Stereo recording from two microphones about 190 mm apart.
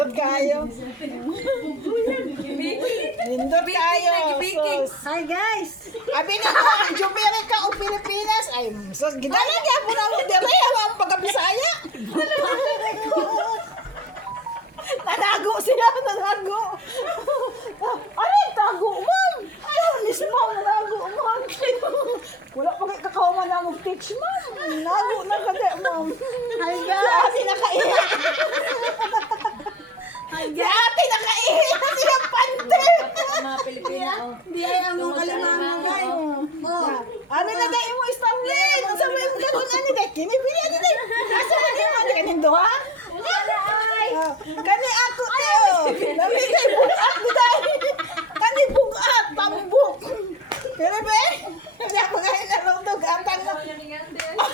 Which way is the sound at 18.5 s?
15° left (ahead or behind).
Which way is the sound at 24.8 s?
10° left (ahead or behind).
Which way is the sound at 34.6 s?
30° left (ahead or behind).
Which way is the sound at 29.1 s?
15° left (ahead or behind).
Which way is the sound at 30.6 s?
15° left (ahead or behind).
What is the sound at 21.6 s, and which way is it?
Chuckle, 5° right (ahead or behind).